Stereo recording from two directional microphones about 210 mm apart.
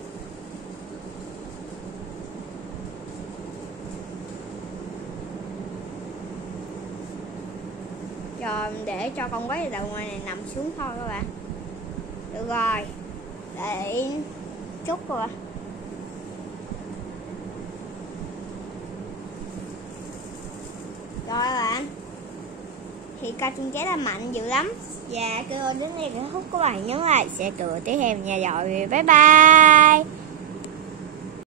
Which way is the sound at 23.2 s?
10° left (ahead or behind).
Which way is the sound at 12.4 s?
5° left (ahead or behind).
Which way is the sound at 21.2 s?
20° left (ahead or behind).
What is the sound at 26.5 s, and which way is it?
A woman's voice, 30° right (ahead or behind).